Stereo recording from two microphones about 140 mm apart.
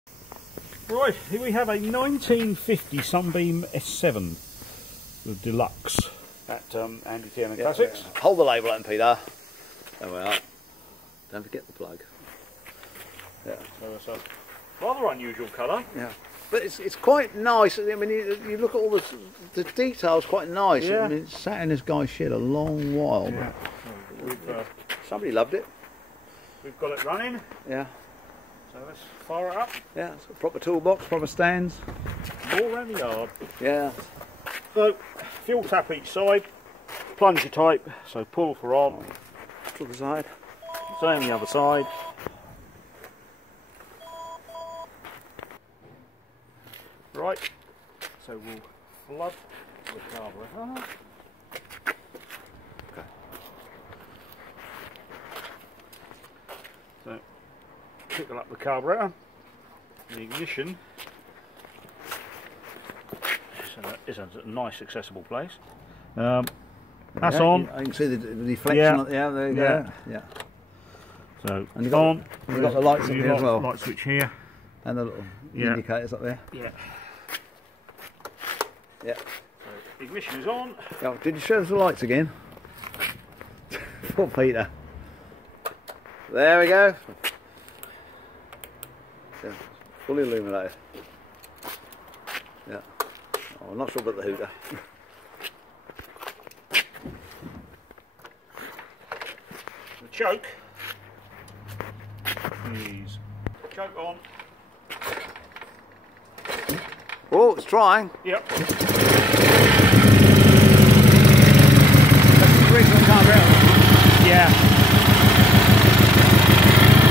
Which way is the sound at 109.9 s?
25° right (ahead or behind).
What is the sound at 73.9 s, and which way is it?
Speech, 20° right (ahead or behind).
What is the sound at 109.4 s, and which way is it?
Vehicle, 10° right (ahead or behind).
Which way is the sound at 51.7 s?
5° left (ahead or behind).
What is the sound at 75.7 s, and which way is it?
Speech, 10° left (ahead or behind).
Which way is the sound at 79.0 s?
5° left (ahead or behind).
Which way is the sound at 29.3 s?
5° right (ahead or behind).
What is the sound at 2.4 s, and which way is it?
Speech, 35° left (ahead or behind).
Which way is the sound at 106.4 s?
10° right (ahead or behind).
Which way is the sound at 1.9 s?
25° left (ahead or behind).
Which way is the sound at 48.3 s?
35° left (ahead or behind).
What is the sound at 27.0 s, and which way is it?
Speech, 10° left (ahead or behind).